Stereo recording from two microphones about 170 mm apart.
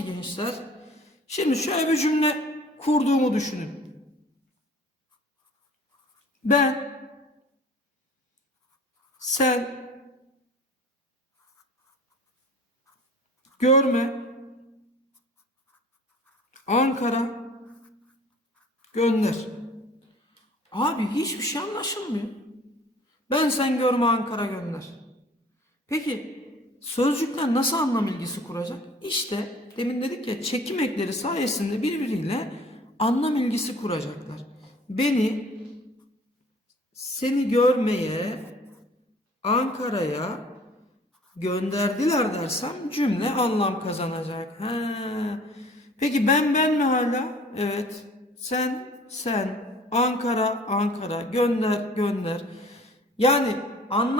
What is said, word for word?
gençler. Şimdi şöyle bir cümle kurduğumu düşünün. Ben, sen, görme, Ankara, gönder. Abi hiçbir şey anlaşılmıyor. Ben, sen, görme, Ankara, gönder. Peki sözcükler nasıl anlam ilgisi kuracak? İşte demin dedik ya, çekim ekleri sayesinde birbiriyle anlam ilgisi kuracaklar. Beni, seni görmeye Ankara'ya gönderdiler dersem cümle anlam kazanacak. He. Peki ben ben mi hala? Evet. Sen, sen, Ankara, Ankara, gönder, gönder. Yani anlam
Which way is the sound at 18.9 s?
40° left (ahead or behind).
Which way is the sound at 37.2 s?
35° left (ahead or behind).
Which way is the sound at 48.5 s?
40° left (ahead or behind).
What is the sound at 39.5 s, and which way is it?
A woman's voice, 35° left (ahead or behind).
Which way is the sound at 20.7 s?
25° left (ahead or behind).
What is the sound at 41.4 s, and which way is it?
A woman's voice, 35° left (ahead or behind).